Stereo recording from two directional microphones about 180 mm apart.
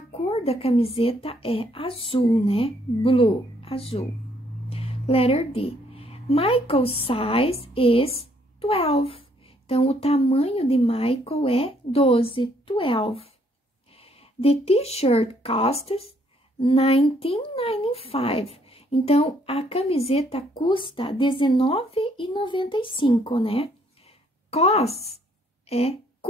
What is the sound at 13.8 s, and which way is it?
Speech, 35° left (ahead or behind).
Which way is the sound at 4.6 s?
35° left (ahead or behind).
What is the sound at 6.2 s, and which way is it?
Speech, 35° left (ahead or behind).